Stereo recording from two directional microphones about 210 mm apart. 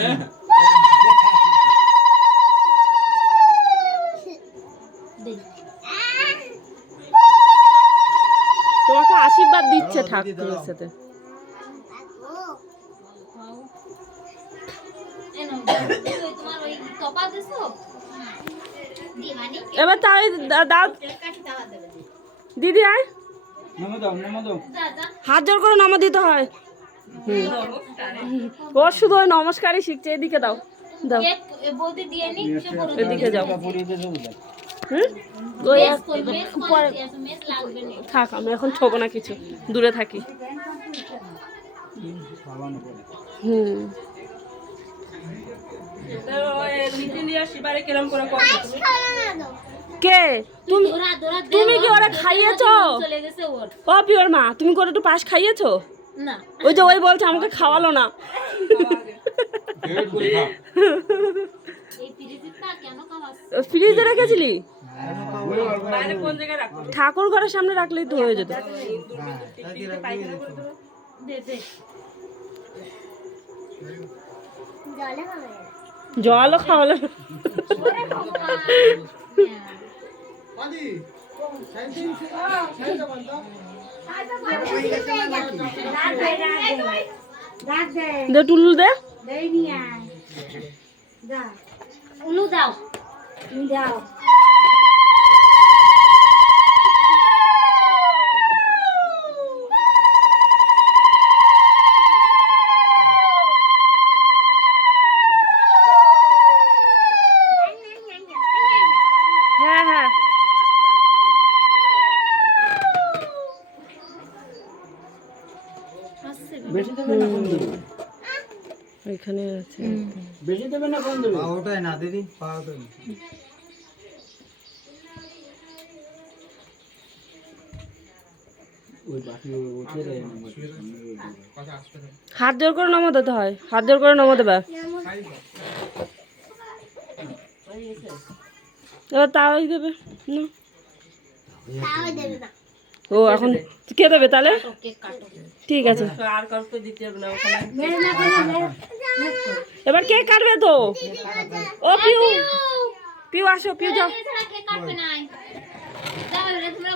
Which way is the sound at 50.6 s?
30° right (ahead or behind).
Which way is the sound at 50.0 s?
10° right (ahead or behind).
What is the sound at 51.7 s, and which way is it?
A woman's voice, 20° right (ahead or behind).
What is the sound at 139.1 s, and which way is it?
Speech, 25° right (ahead or behind).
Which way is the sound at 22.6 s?
15° right (ahead or behind).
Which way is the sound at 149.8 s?
35° right (ahead or behind).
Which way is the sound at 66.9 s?
15° right (ahead or behind).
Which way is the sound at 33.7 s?
40° left (ahead or behind).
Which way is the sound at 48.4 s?
10° left (ahead or behind).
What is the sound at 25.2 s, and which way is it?
Speech, 35° right (ahead or behind).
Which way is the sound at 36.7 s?
40° left (ahead or behind).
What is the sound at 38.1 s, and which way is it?
A woman's voice, 30° left (ahead or behind).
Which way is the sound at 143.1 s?
25° right (ahead or behind).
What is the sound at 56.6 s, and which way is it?
A man's voice, 20° right (ahead or behind).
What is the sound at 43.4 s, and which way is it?
Speech, 20° right (ahead or behind).